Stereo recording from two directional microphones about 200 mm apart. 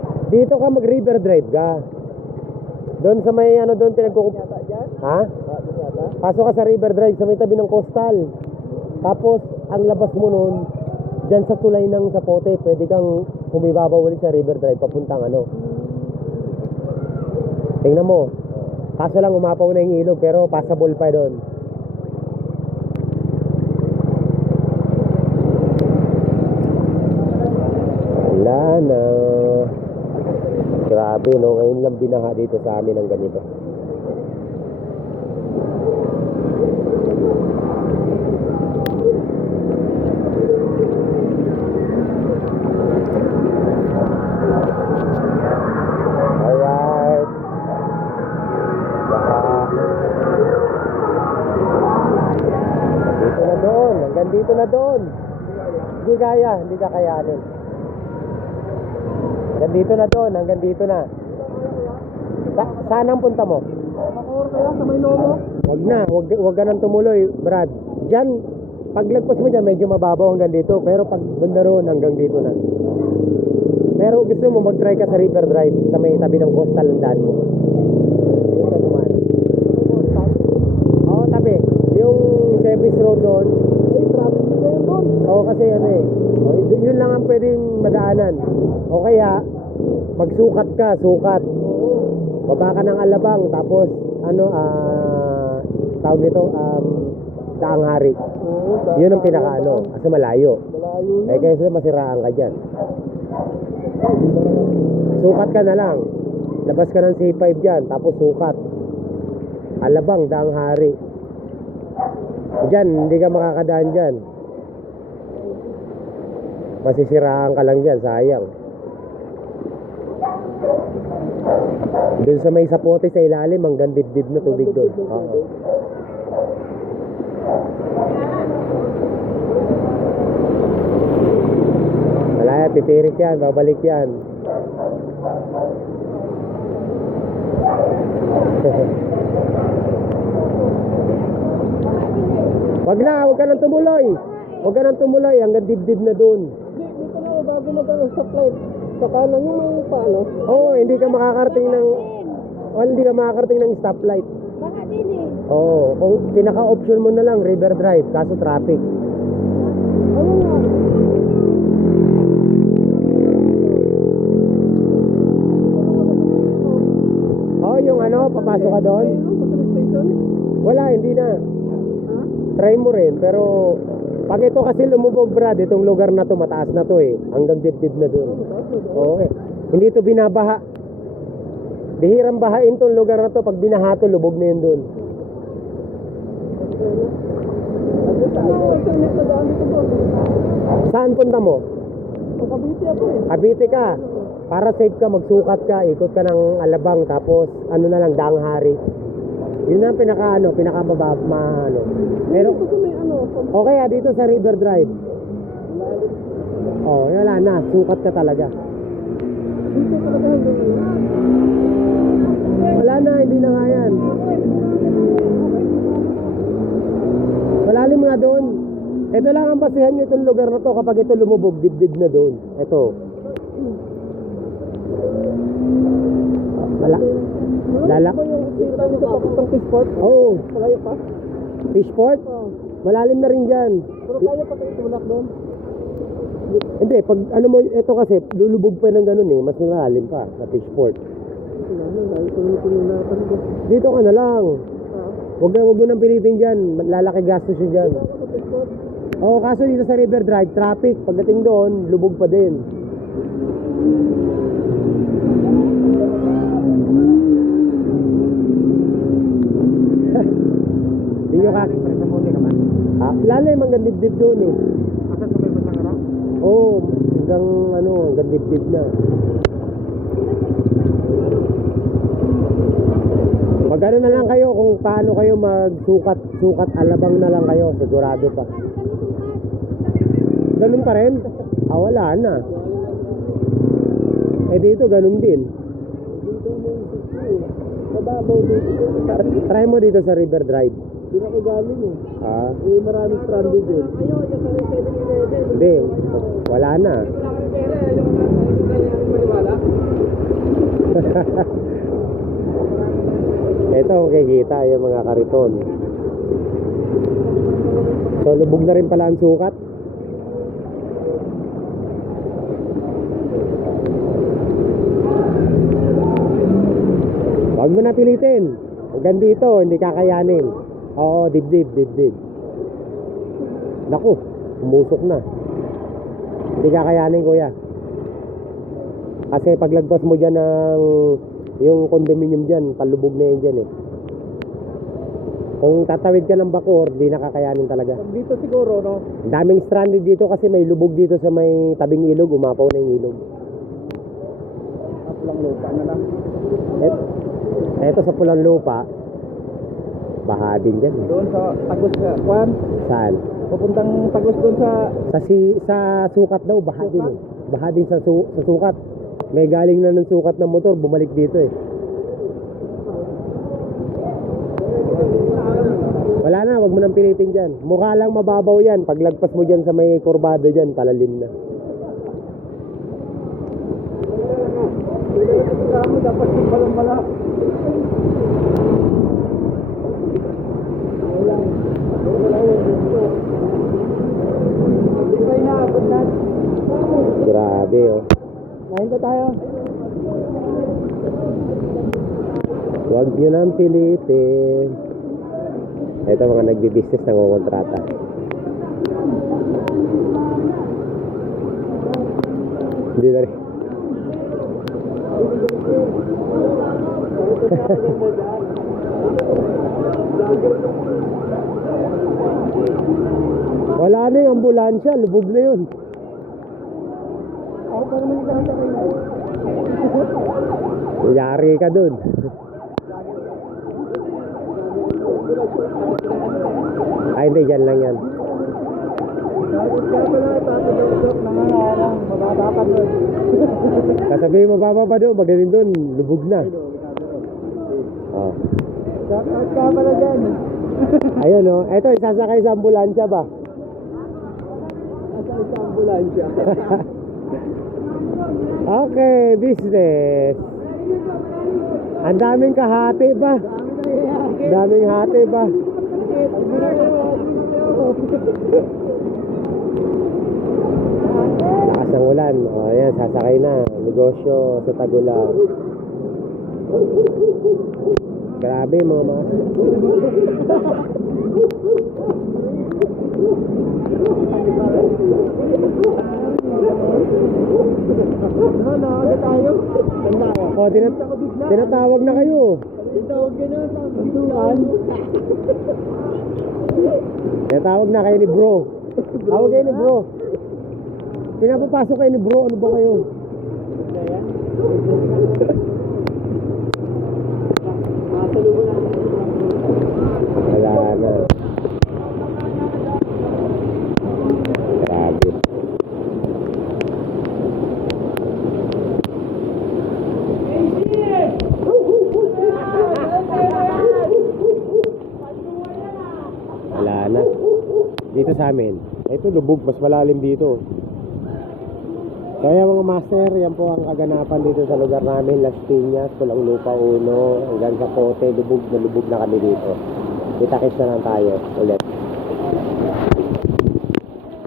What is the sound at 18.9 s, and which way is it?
Speech, 30° right (ahead or behind).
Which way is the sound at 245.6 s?
55° right (ahead or behind).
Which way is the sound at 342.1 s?
25° right (ahead or behind).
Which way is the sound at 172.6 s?
40° right (ahead or behind).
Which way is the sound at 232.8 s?
45° right (ahead or behind).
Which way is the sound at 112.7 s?
60° right (ahead or behind).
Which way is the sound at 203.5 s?
40° right (ahead or behind).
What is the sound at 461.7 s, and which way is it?
Speech, 45° right (ahead or behind).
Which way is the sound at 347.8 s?
50° right (ahead or behind).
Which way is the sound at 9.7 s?
30° right (ahead or behind).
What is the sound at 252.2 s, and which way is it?
Speech, 35° right (ahead or behind).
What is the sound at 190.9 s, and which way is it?
Speech, 40° right (ahead or behind).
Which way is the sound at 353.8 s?
25° right (ahead or behind).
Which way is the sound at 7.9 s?
30° right (ahead or behind).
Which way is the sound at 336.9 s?
45° right (ahead or behind).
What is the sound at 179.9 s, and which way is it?
Speech, 55° right (ahead or behind).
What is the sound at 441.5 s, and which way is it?
Speech, 35° right (ahead or behind).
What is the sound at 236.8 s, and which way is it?
Speech, 40° right (ahead or behind).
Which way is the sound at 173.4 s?
25° right (ahead or behind).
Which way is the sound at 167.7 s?
35° right (ahead or behind).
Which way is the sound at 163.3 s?
10° right (ahead or behind).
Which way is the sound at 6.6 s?
10° left (ahead or behind).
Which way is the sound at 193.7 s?
45° right (ahead or behind).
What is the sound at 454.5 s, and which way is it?
Speech, 35° right (ahead or behind).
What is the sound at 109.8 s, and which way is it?
Speech, 55° right (ahead or behind).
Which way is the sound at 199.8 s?
55° right (ahead or behind).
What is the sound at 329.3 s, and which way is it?
Speech, 40° right (ahead or behind).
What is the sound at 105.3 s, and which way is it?
Speech, 55° right (ahead or behind).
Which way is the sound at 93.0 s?
55° right (ahead or behind).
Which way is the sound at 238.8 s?
40° right (ahead or behind).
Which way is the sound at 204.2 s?
50° right (ahead or behind).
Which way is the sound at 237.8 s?
20° right (ahead or behind).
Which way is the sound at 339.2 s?
50° right (ahead or behind).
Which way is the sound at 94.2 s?
50° right (ahead or behind).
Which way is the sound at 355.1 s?
55° right (ahead or behind).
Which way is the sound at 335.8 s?
45° right (ahead or behind).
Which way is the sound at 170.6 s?
40° right (ahead or behind).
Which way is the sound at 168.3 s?
30° right (ahead or behind).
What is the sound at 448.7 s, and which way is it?
Speech, 40° right (ahead or behind).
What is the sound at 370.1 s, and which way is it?
Speech, 30° right (ahead or behind).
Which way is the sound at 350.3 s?
50° right (ahead or behind).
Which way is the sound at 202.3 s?
50° right (ahead or behind).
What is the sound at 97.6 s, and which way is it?
Speech, 50° right (ahead or behind).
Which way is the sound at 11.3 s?
35° right (ahead or behind).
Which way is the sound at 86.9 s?
50° right (ahead or behind).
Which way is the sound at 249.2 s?
45° right (ahead or behind).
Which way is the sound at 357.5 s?
55° right (ahead or behind).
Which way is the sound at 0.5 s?
45° right (ahead or behind).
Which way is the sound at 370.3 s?
45° right (ahead or behind).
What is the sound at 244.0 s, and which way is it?
Speech, 45° right (ahead or behind).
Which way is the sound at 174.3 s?
40° right (ahead or behind).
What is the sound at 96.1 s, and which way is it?
Speech, 35° right (ahead or behind).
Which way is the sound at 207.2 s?
55° right (ahead or behind).